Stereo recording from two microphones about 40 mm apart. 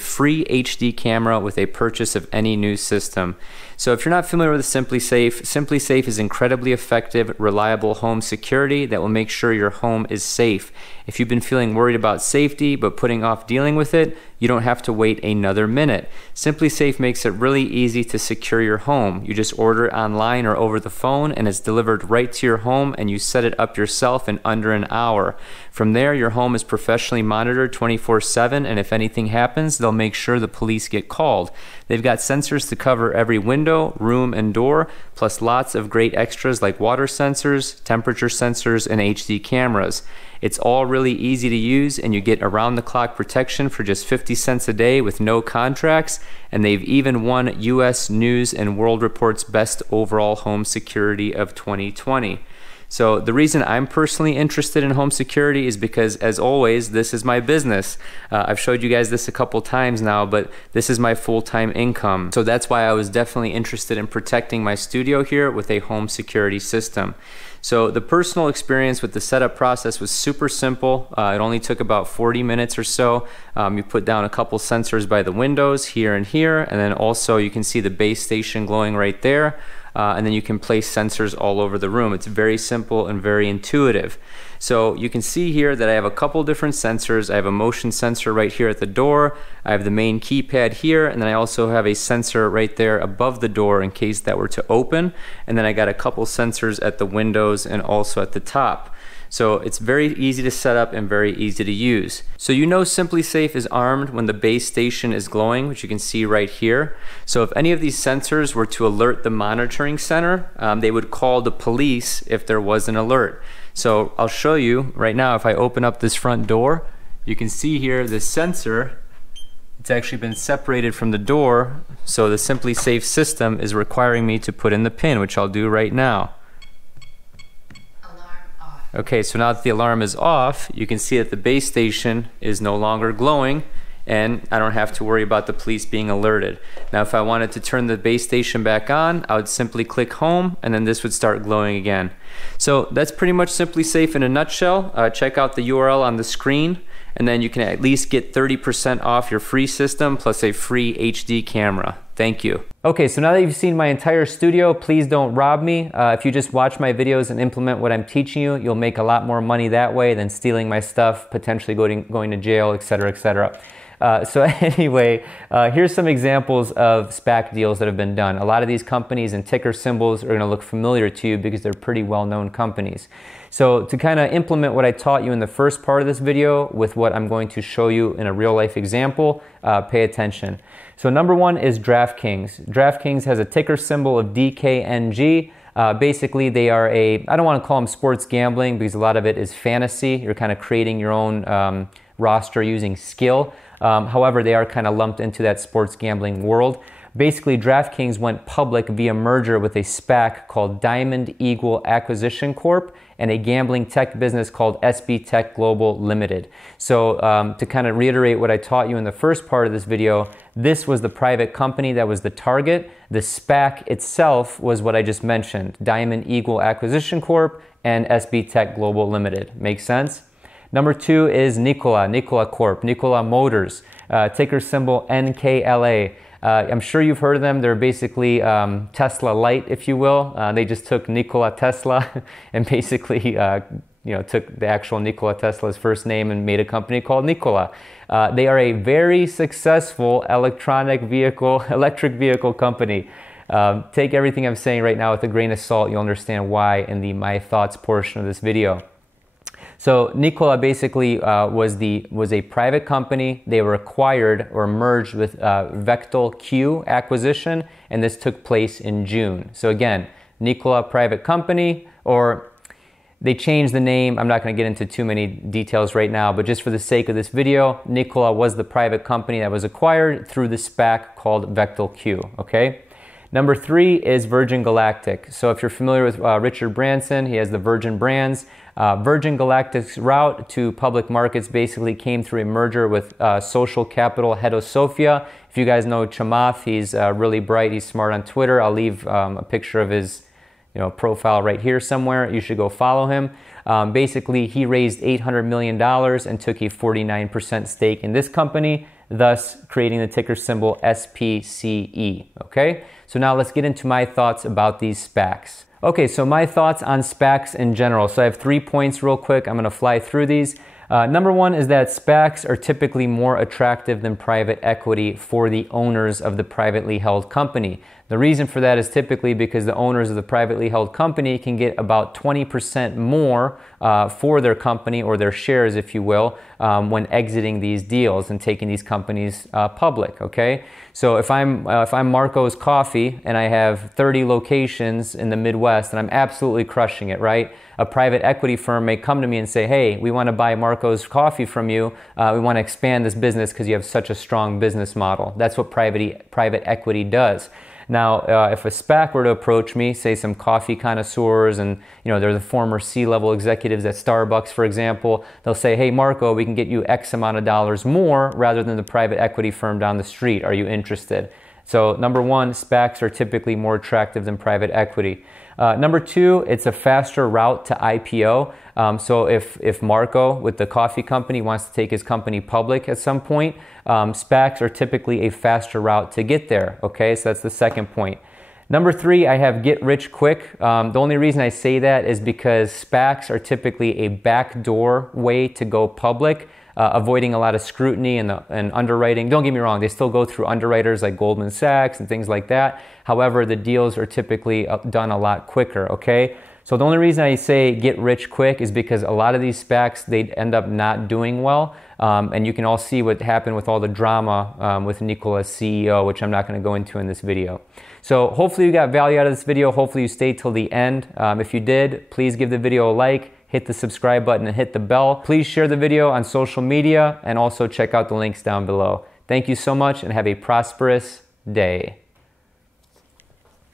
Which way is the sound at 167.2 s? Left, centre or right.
Centre.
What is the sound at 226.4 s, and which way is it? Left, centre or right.
Speech, centre.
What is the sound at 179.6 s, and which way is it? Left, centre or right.
Speech, centre.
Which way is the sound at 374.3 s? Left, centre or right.
Right.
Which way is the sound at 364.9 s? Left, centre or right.
Right.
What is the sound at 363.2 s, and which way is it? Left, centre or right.
Speech, centre.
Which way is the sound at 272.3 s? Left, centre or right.
Right.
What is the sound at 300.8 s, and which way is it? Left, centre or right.
Speech, centre.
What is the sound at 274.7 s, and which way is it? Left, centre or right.
Speech, centre.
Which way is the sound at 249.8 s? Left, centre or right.
Right.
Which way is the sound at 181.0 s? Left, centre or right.
Right.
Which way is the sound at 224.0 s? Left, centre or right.
Right.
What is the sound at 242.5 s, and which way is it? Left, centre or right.
Speech, right.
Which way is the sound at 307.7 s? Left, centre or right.
Right.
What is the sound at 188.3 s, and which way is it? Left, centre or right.
Speech, centre.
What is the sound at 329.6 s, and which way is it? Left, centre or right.
Speech, centre.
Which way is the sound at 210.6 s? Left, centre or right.
Right.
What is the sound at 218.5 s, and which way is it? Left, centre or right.
Speech, right.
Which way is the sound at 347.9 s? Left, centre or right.
Right.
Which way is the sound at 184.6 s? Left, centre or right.
Centre.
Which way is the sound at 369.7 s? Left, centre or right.
Centre.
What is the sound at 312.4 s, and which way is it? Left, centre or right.
Speech, centre.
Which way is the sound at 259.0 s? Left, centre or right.
Centre.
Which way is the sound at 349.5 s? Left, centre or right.
Centre.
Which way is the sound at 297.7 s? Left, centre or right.
Right.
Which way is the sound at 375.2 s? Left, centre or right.
Centre.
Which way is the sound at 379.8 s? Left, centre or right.
Centre.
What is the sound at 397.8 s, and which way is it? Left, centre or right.
Speech, centre.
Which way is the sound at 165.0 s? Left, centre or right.
Right.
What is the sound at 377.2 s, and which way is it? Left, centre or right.
Speech, right.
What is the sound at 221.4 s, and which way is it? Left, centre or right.
Speech, centre.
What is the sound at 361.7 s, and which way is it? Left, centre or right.
Speech, right.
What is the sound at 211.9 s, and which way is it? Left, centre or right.
Speech, centre.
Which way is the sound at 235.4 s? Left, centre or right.
Centre.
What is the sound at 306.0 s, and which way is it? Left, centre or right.
Speech, centre.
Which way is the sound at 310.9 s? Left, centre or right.
Right.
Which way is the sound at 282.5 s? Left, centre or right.
Centre.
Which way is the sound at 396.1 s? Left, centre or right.
Right.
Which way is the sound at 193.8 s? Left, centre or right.
Right.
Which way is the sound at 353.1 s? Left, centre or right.
Centre.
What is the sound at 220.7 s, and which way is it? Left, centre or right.
Speech, right.